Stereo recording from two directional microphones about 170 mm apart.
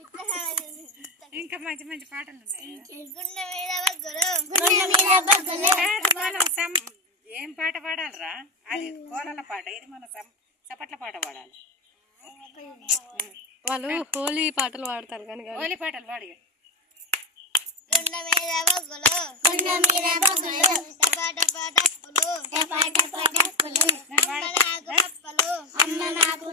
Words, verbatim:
ఇంకా మంచి మంచి పాటలు ఉన్నాయి. ఏం పాట పాడాలరా? అది కోలల పాట, ఇది మన చప్పట్ల పాట పాడాలి. వాళ్ళు హోలీ పాటలు పాడతారు కానీ హోలీ పాటలు పాడి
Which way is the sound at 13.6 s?
5° right (ahead or behind).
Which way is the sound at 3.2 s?
5° left (ahead or behind).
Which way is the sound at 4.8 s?
10° right (ahead or behind).